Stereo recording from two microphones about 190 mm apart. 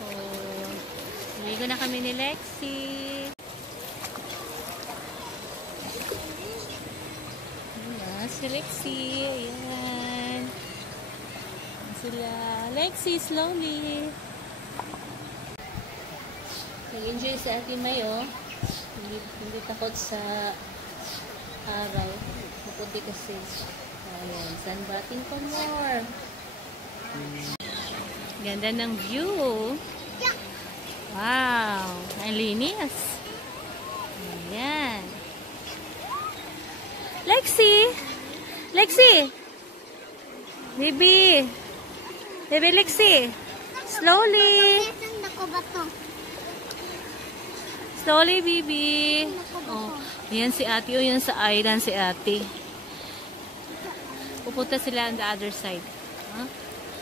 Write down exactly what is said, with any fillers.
So, naligo na kami ni Lexi. Ayan, si Lexi. Ayan. Sila. Lexi, slowly. Nag-enjoy sa akin Mayo. Hindi, hindi takot sa araw. Maputi kasi. Ayan, sunbathing for more. Ganda ng view. Wow, ang linis. Ayan. Lexi! Lexi! Baby! Baby Lexi! Slowly! Slowly, baby! Oh, ayan si ate. O, yan sa island si ate. Pupunta sila on the other side. Huh?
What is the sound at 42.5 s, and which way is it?
Speech, 10° left (ahead or behind).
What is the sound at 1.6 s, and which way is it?
Speech, 5° left (ahead or behind).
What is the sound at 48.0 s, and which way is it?
Speech, 10° left (ahead or behind).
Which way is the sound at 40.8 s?
10° left (ahead or behind).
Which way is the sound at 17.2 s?
15° right (ahead or behind).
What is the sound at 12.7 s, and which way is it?
Speech, 55° left (ahead or behind).